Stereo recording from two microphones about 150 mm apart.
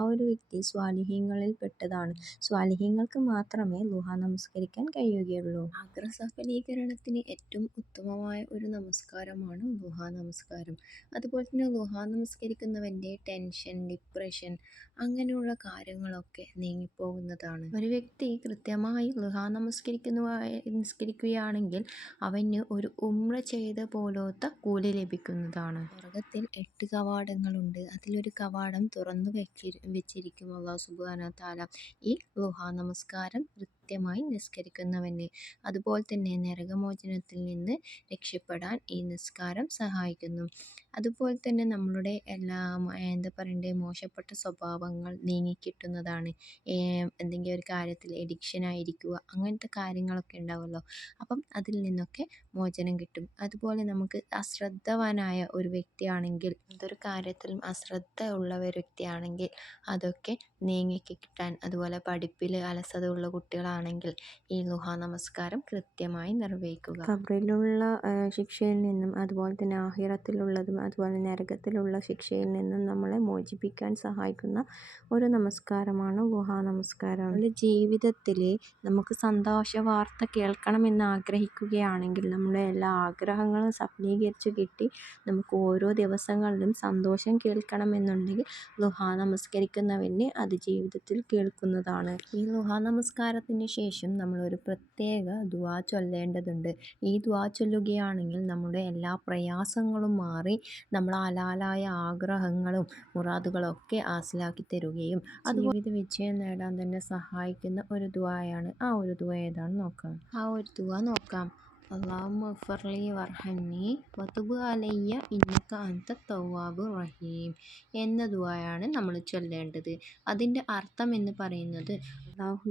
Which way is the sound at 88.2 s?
5° right (ahead or behind).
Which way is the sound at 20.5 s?
5° right (ahead or behind).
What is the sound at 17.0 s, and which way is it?
A woman's voice, 5° right (ahead or behind).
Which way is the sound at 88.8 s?
25° left (ahead or behind).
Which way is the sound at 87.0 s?
15° right (ahead or behind).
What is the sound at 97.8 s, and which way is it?
A woman's voice, 10° right (ahead or behind).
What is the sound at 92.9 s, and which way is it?
A woman's voice, centre (ahead or behind).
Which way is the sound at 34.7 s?
5° right (ahead or behind).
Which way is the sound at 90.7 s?
5° right (ahead or behind).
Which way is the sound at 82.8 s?
10° left (ahead or behind).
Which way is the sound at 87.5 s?
15° left (ahead or behind).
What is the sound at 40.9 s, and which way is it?
Speech, 5° right (ahead or behind).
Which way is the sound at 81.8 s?
10° left (ahead or behind).